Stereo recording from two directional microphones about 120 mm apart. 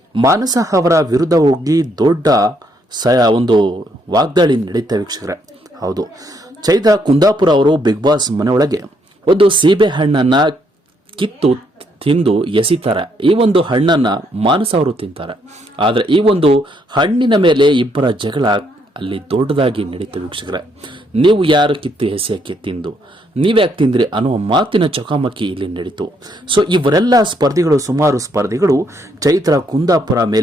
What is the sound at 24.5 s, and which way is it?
Speech, 45° right (ahead or behind).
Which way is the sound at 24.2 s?
55° right (ahead or behind).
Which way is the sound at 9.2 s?
45° right (ahead or behind).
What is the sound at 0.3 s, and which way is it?
Speech, 30° right (ahead or behind).